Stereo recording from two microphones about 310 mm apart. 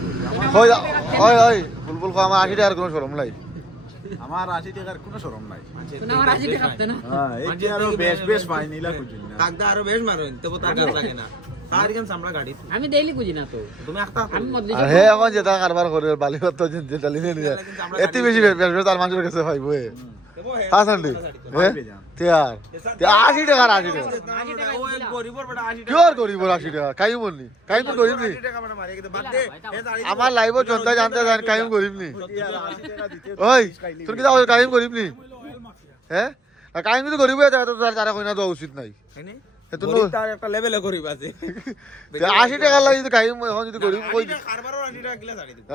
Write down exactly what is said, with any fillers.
হয় হয় হয় বুলবুল কো আমার আশি টাকার কোনো শরম নাই আমার আশি টাকার কোনো শরম নাই আমার আশি টাকা কাটতে না হ্যাঁ এই আরো বেশ বেশ পাই নিলা কুজিন না কাকদা আরো বেশ মারুন তবু টাকা লাগে না তার কেন সামরা গাড়ি আমি ডেইলি কুজি না তো তুমি একটা আমি মধ্যে হে এখন যেটা কারবার করে বালিপত তো যে ডালি নিয়ে এত বেশি বেশ বেশ তার মানুষের কাছে ভাইবো এ হাসান দি यार ते आशी টাকা আশি টাকা আশি টাকা ও এক গরিবর বড় আশি টাকা কিওর গরিবর আশি টাকা কাই বলনি কাই তো গরিব নি আশি টাকা মানে মারে কিন্তু বাদ দে আমার লাইভ জনতা জানতে জান কাই গরিব নি আশি টাকা দিতে ওই তুই কি দাও কাই গরিব নি হ্যাঁ কাই কিন্তু গরিব হয়ে যায় তো তারা কইনা দেওয়া উচিত নাই তাইনি তো তার একটা লেভেলে গরিব আছে আশি টাকা লাগি তো কাই এখন যদি গরিব কই কারবারও আশি টাকা কিলা ছাড়ি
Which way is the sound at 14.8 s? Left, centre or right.
Centre.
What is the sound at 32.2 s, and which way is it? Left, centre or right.
A man's voice, left.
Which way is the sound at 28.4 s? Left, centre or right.
Left.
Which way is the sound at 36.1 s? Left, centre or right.
Centre.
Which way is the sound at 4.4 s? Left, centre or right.
Centre.